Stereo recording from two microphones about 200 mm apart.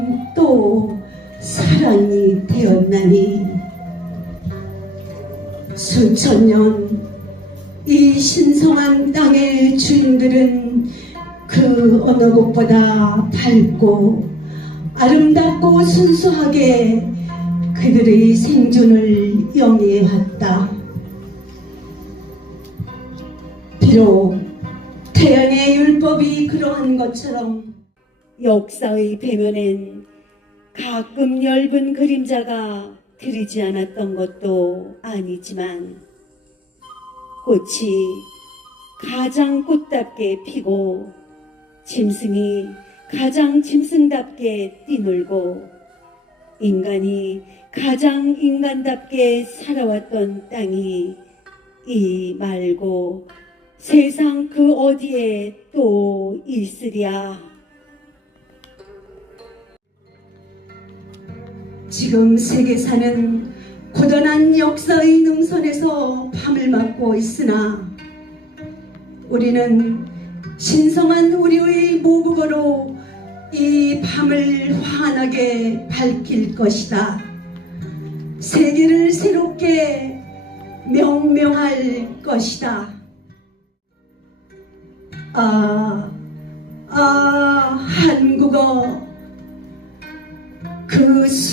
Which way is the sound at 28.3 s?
35° left (ahead or behind).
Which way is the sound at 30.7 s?
35° left (ahead or behind).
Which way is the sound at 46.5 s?
35° left (ahead or behind).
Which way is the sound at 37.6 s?
35° left (ahead or behind).